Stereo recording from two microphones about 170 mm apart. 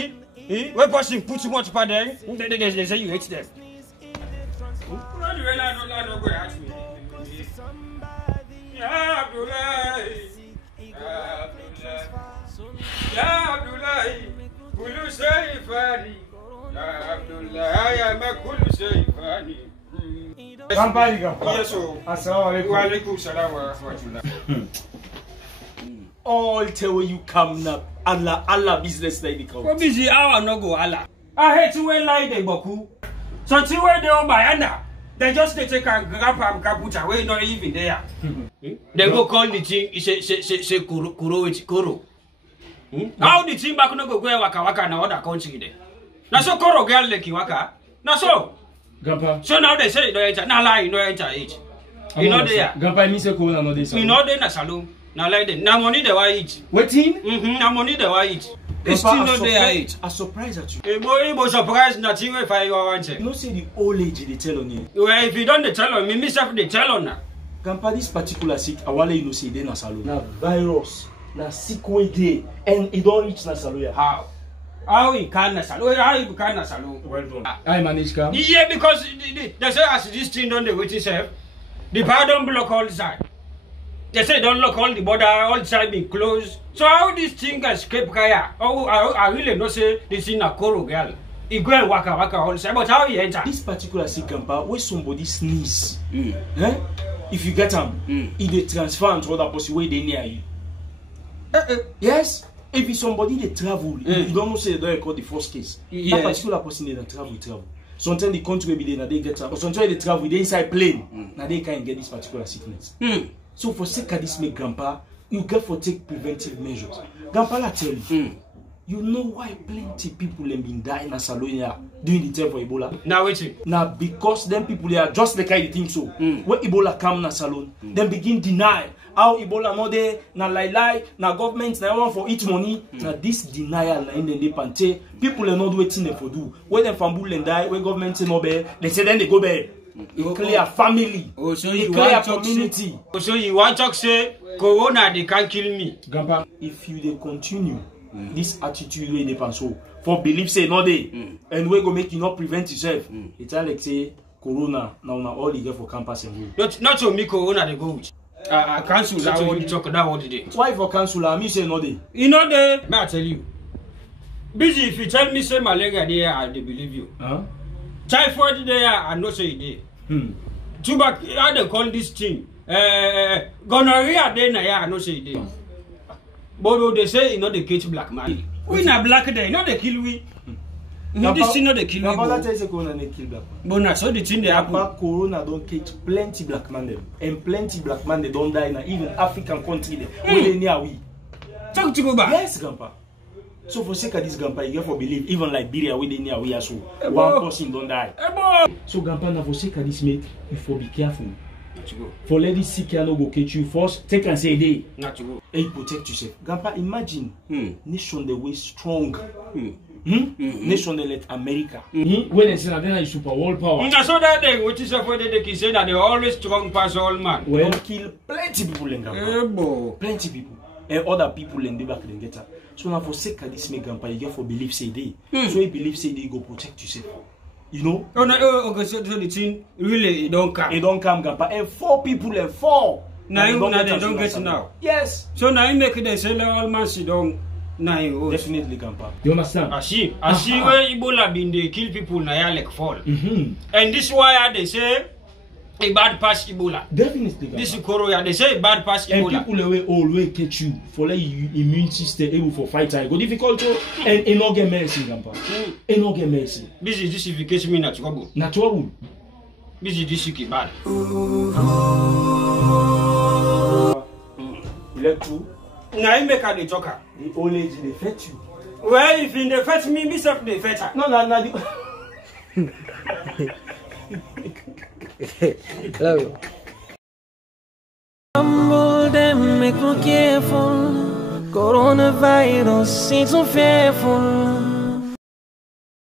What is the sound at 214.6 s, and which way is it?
A man's voice, 5° right (ahead or behind).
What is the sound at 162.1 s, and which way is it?
A man's voice, 80° right.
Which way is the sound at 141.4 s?
75° right (ahead or behind).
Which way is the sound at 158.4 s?
80° right.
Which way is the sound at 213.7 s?
Centre (ahead or behind).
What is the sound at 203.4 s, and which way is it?
Speech, 55° left (ahead or behind).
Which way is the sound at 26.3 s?
5° right (ahead or behind).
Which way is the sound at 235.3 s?
90° right.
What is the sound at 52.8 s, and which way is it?
A man's voice, 90° left.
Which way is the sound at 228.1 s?
90° right.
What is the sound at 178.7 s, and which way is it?
Speech, 85° right.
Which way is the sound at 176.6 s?
5° left (ahead or behind).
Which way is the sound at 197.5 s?
10° right (ahead or behind).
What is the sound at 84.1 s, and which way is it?
A man's voice, centre (ahead or behind).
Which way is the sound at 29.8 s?
85° right.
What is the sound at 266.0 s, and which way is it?
Speech, 10° right (ahead or behind).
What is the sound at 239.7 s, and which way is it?
A man's voice, centre (ahead or behind).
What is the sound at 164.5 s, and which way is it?
A man's voice, 10° left (ahead or behind).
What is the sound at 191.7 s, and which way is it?
Speech, 80° right.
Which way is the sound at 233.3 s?
90° right.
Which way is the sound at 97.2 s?
5° right (ahead or behind).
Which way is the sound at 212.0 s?
60° left (ahead or behind).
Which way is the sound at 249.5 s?
65° left (ahead or behind).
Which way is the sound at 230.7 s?
5° right (ahead or behind).